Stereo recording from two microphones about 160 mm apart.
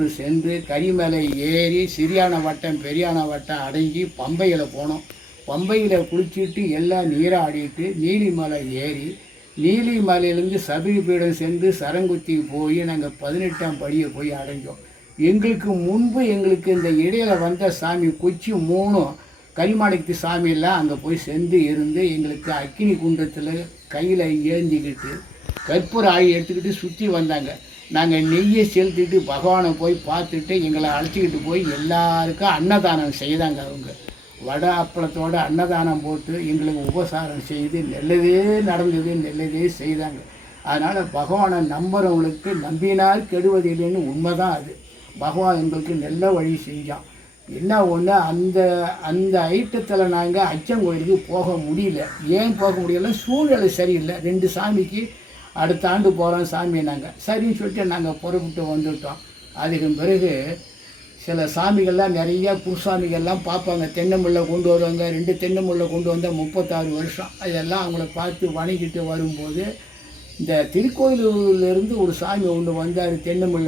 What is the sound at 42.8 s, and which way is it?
Speech, 15° right (ahead or behind).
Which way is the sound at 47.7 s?
20° right (ahead or behind).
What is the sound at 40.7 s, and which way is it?
Speech, 20° right (ahead or behind).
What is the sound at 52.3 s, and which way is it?
Speech, 20° right (ahead or behind).